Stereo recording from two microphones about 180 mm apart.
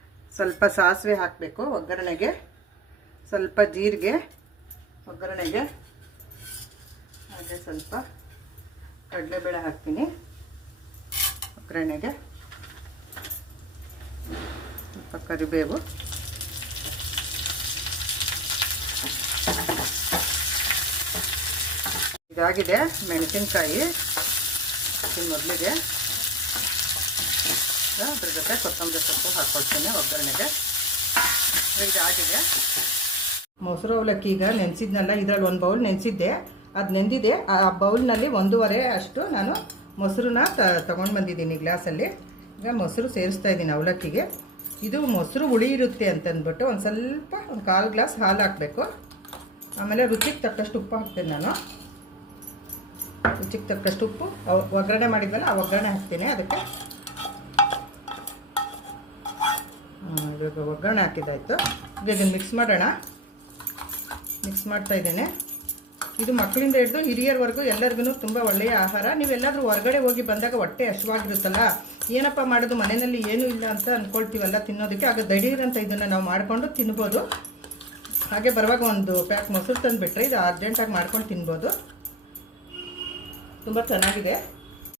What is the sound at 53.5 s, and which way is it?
Speech, 45° left (ahead or behind).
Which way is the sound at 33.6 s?
35° left (ahead or behind).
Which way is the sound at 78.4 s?
40° left (ahead or behind).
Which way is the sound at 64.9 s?
40° left (ahead or behind).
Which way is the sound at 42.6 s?
50° left (ahead or behind).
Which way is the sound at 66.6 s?
40° left (ahead or behind).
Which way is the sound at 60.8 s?
35° left (ahead or behind).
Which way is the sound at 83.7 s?
35° left (ahead or behind).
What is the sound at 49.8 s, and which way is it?
Speech, 45° left (ahead or behind).